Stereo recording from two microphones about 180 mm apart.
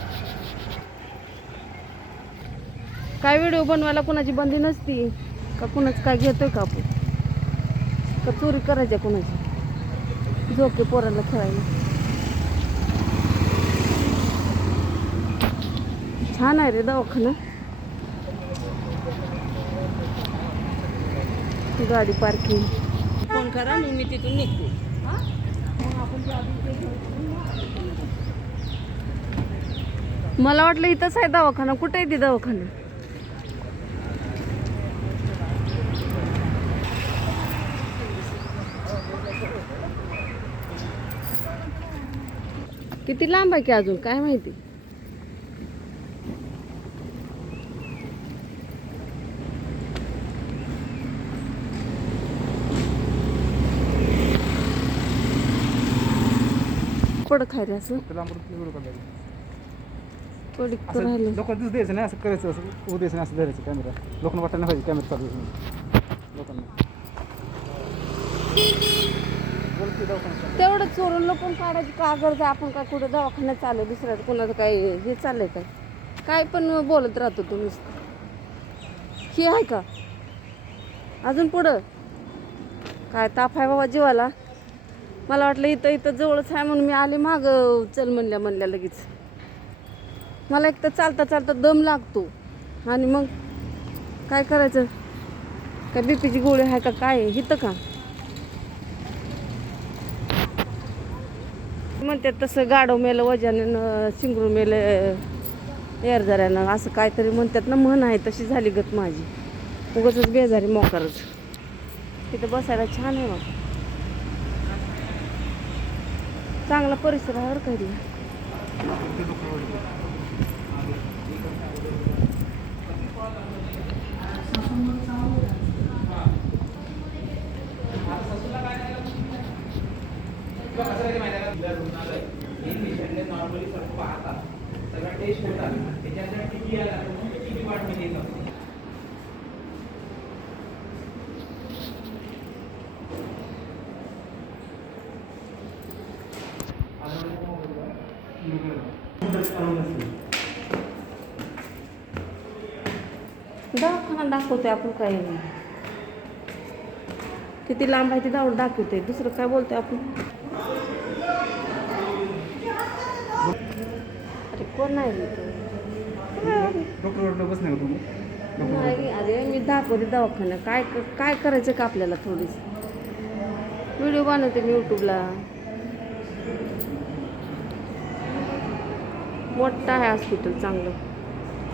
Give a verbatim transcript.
काय व्हिडिओ बनवायला कोणाची बंदी नसती का, कुणाच काय घेतोय का आपण, का चोरी करायच्या कोणाची, झोके पोरांना खेळायला. छान आहे रे दवाखाना. गाडी पार्किंग. फोन करा मग मी तिथून निघते. मला वाटलं इथंच आहे दवाखाना. कुठे आहे ती दवाखाना? किती लांब आहे की अजून काय माहिती. पड खाय रे असं पड करायला लोकांना द्यायचं नाही, असं करायचं, असं उद्यायचं नाही, असं धरायचं कॅमेरा. लोकांना वाटायला पाहिजे कॅमेरा चालू लोकांना. तेवढं चोरून लोकं काढायची का गरज आहे? आपण काय कुठं दवाखान्यात चालू दुसऱ्या कोणाचं काय हे चाललंय काय? काय पण बोलत राहतो तुम्ही. हे आहे का अजून पुढं? काय ताप आहे बाबा जीवाला. मला वाटलं इथं इथं जवळच आहे म्हणून मी आले माग. चल म्हणल्या म्हणल्या लगेच. मला एक तर चालता चालता दम लागतो आणि मग काय करायचं? काय बीपीची गोळी आहे का काय इथं का? म्हणतात तसं गाडव मेलं वजानं, शिंगरू मेलं एरझऱ्यानं, असं काहीतरी म्हणतात ना, म्हण आहे तशी झाली गत माझी. उगाचच बेजारी मोकारच. तिथं बसायला छान आहे मग. चांगला परिसर आहे बरं काही. दवाखाना दाखवतोय आपण काय नाही. किती लांब आहे ते दाव दाखवतोय. दुसरं काय बोलतोय आपण? अरे कोण नाही नाही. अरे मी दाखवते दवाखाना. काय काय करायचं का आपल्याला? थोडीच व्हिडिओ बनवते मी यूट्यूबला. मोठा आहे हॉस्पिटल चांगलं.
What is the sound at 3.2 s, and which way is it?
Speech, 5° left (ahead or behind).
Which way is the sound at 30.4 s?
20° left (ahead or behind).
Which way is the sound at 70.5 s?
25° left (ahead or behind).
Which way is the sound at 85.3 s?
5° left (ahead or behind).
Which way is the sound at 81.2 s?
15° left (ahead or behind).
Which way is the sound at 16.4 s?
20° left (ahead or behind).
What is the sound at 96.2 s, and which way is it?
Speech, 10° left (ahead or behind).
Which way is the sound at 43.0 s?
25° left (ahead or behind).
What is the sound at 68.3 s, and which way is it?
Vehicle, 40° right (ahead or behind).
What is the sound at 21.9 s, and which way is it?
Speech, 20° left (ahead or behind).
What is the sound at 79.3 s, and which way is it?
Speech, 25° left (ahead or behind).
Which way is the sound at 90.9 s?
10° left (ahead or behind).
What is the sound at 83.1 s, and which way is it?
Speech, 15° left (ahead or behind).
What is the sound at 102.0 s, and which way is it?
Speech, 10° left (ahead or behind).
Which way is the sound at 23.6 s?
90° left.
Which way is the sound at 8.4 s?
20° left (ahead or behind).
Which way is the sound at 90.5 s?
20° left (ahead or behind).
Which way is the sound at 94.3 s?
20° left (ahead or behind).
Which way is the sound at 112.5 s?
5° left (ahead or behind).